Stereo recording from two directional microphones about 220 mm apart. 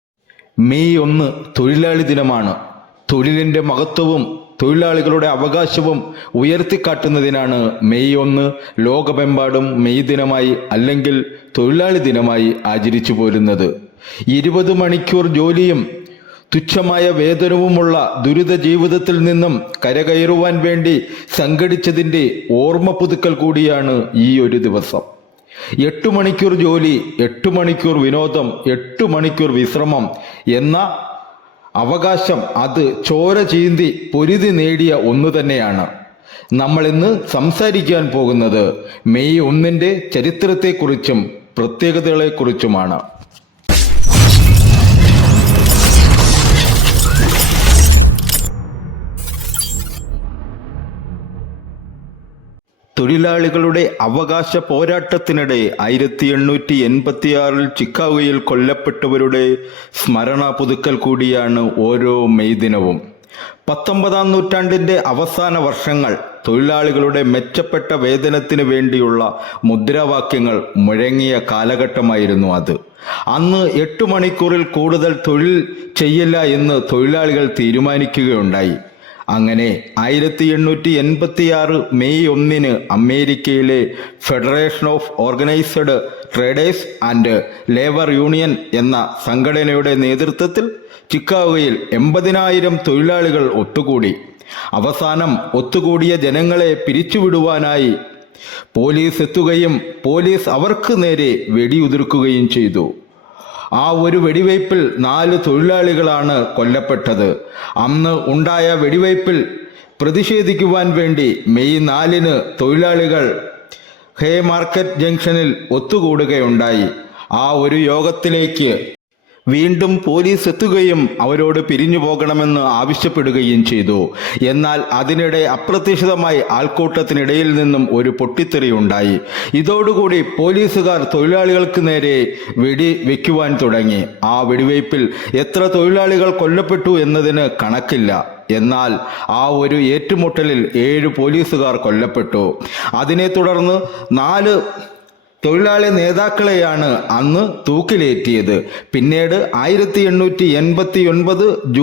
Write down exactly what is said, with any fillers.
May ഒന്ന് തൊഴിലാളി ദിനമാണ്. തൊഴിലിൻ്റെ മഹത്വവും തൊഴിലാളികളുടെ അവകാശവും ഉയർത്തിക്കാട്ടുന്നതിനാണ് മെയ് ഒന്ന് ലോകമെമ്പാടും മെയ് ദിനമായി അല്ലെങ്കിൽ തൊഴിലാളി ദിനമായി ആചരിച്ചു പോരുന്നത്. ഇരുപത് മണിക്കൂർ ജോലിയും തുച്ഛമായ വേതനവുമുള്ള ദുരിത ജീവിതത്തിൽ നിന്നും കരകയറുവാൻ വേണ്ടി സംഘടിച്ചതിൻ്റെ ഓർമ്മ പുതുക്കൽ കൂടിയാണ് ഈ ഒരു ദിവസം. എട്ടു മണിക്കൂർ ജോലി, എട്ടു മണിക്കൂർ വിനോദം, എട്ടു മണിക്കൂർ വിശ്രമം എന്ന അവകാശം അത് ചോര ചീന്തി പൊരുതി നേടിയ ഒന്ന് തന്നെയാണ്. നമ്മൾ ഇന്ന് സംസാരിക്കാൻ പോകുന്നത് മെയ് ഒന്നിൻ്റെ ചരിത്രത്തെക്കുറിച്ചും പ്രത്യേകതകളെക്കുറിച്ചുമാണ്. തൊഴിലാളികളുടെ അവകാശ പോരാട്ടത്തിനിടെ ആയിരത്തി എണ്ണൂറ്റി എൺപത്തി ആറിൽ ചിക്കാഗോയിൽ കൊല്ലപ്പെട്ടവരുടെ സ്മരണ പുതുക്കൽ കൂടിയാണ് ഓരോ മെയ് ദിനവും. പത്തൊമ്പതാം നൂറ്റാണ്ടിൻ്റെ അവസാന വർഷങ്ങൾ തൊഴിലാളികളുടെ മെച്ചപ്പെട്ട വേതനത്തിന് വേണ്ടിയുള്ള മുദ്രാവാക്യങ്ങൾ മുഴങ്ങിയ കാലഘട്ടമായിരുന്നു അത്. അന്ന് എട്ടു മണിക്കൂറിൽ കൂടുതൽ തൊഴിൽ ചെയ്യില്ല എന്ന് തൊഴിലാളികൾ തീരുമാനിക്കുകയുണ്ടായി. അങ്ങനെ ആയിരത്തി എണ്ണൂറ്റി എൺപത്തി ആറ് മെയ് ഒന്നിന് അമേരിക്കയിലെ federation of organised traders and labour union എന്ന സംഘടനയുടെ നേതൃത്വത്തിൽ ചിക്കാഗോയിൽ എൺപതിനായിരം തൊഴിലാളികൾ ഒത്തുകൂടി. അവസാനം ഒത്തുകൂടിയ ജനങ്ങളെ പിരിച്ചുവിടുവാനായി പോലീസ് എത്തുകയും പോലീസ് അവർക്ക് നേരെ വെടിയുതിർക്കുകയും ചെയ്തു. ആ ഒരു വെടിവയ്പിൽ നാല് തൊഴിലാളികളാണ് കൊല്ലപ്പെട്ടത്. അന്ന് ഉണ്ടായ വെടിവയ്പിൽ പ്രതിഷേധിക്കുവാൻ വേണ്ടി മെയ് നാലിന് തൊഴിലാളികൾ ഹേ മാർക്കറ്റ് ജംഗ്ഷനിൽ ഒത്തുകൂടുകയുണ്ടായി. ആ ഒരു യോഗത്തിലേക്ക് വീണ്ടും പോലീസ് എത്തുകയും അവരോട് പിരിഞ്ഞു പോകണമെന്ന് ആവശ്യപ്പെടുകയും ചെയ്തു. എന്നാൽ അതിനിടെ അപ്രതീക്ഷിതമായി ആൾക്കൂട്ടത്തിനിടയിൽ നിന്നും ഒരു പൊട്ടിത്തെറി ഉണ്ടായി. ഇതോടുകൂടി പോലീസുകാർ തൊഴിലാളികൾക്ക് നേരെ വെടി വെക്കുവാൻ തുടങ്ങി. ആ വെടിവയ്പിൽ എത്ര തൊഴിലാളികൾ കൊല്ലപ്പെട്ടു എന്നതിന് കണക്കില്ല. എന്നാൽ ആ ഒരു ഏറ്റുമുട്ടലിൽ ഏഴ് പോലീസുകാർ കൊല്ലപ്പെട്ടു. അതിനെ തുടർന്ന് നാല് തൊഴിലാളി നേതാക്കളെയാണ് അന്ന് തൂക്കിലേറ്റിയത്. പിന്നീട് ആയിരത്തി എണ്ണൂറ്റി എൺപത്തി ഒൻപത്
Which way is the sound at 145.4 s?
50° left (ahead or behind).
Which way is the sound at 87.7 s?
50° left (ahead or behind).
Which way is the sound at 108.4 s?
55° left (ahead or behind).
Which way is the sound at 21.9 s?
40° left (ahead or behind).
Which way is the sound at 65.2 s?
50° left (ahead or behind).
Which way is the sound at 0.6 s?
45° left (ahead or behind).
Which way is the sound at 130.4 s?
50° left (ahead or behind).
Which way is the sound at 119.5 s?
50° left (ahead or behind).